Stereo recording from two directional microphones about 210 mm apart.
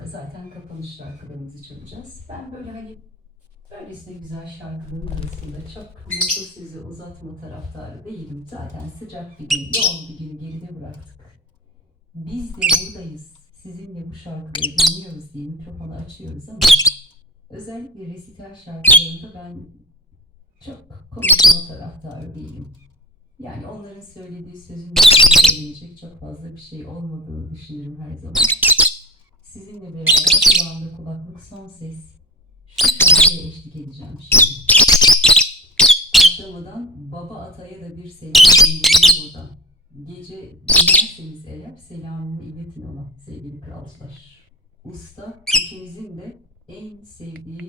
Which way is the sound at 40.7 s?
5° left (ahead or behind).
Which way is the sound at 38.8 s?
Centre (ahead or behind).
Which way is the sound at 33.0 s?
10° left (ahead or behind).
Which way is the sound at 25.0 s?
25° left (ahead or behind).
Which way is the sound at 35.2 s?
5° left (ahead or behind).